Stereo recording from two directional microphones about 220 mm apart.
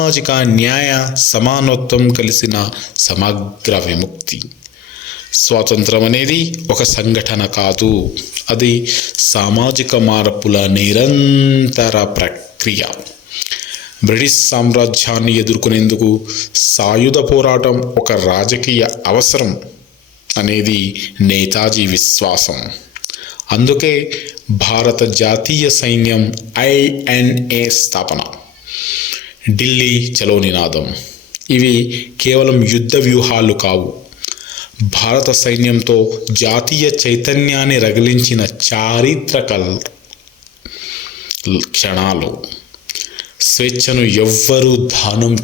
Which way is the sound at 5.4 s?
45° left (ahead or behind).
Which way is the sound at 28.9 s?
35° left (ahead or behind).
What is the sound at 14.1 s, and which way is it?
Speech, 40° left (ahead or behind).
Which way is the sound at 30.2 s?
40° left (ahead or behind).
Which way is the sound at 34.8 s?
40° left (ahead or behind).